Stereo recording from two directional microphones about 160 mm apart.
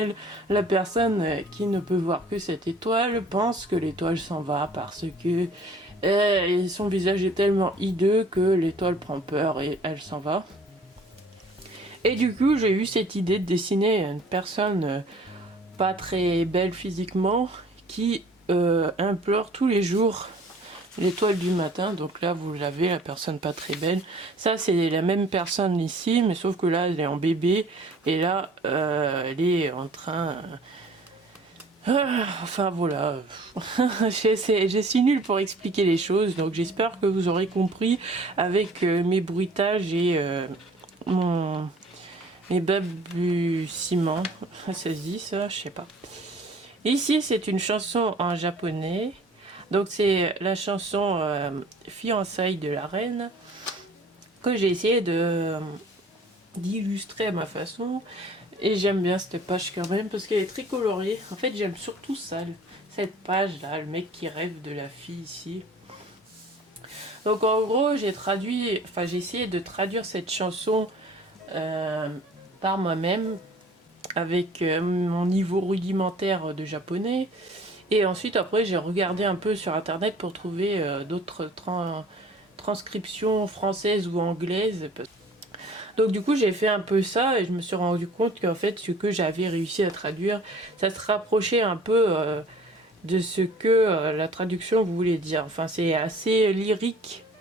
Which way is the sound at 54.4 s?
45° right (ahead or behind).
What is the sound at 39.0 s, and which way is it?
Speech, 35° right (ahead or behind).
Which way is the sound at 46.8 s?
40° right (ahead or behind).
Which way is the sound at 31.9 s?
35° right (ahead or behind).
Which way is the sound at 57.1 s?
35° right (ahead or behind).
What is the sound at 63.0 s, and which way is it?
Speech, 35° right (ahead or behind).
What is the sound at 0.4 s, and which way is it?
Speech, 30° right (ahead or behind).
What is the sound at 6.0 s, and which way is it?
Speech, 30° right (ahead or behind).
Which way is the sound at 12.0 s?
40° right (ahead or behind).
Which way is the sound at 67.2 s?
40° right (ahead or behind).